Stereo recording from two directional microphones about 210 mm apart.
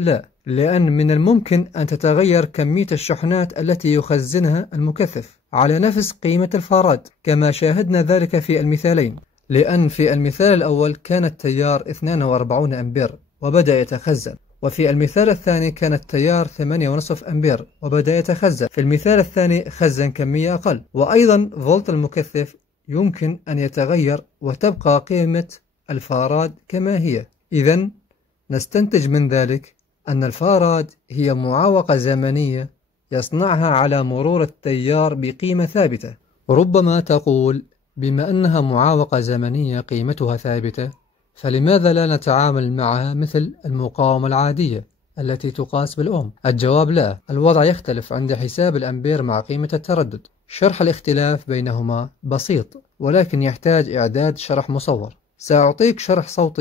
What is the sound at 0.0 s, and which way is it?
Speech, 30° left (ahead or behind).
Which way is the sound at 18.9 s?
30° left (ahead or behind).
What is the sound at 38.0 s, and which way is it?
A man's voice, 30° left (ahead or behind).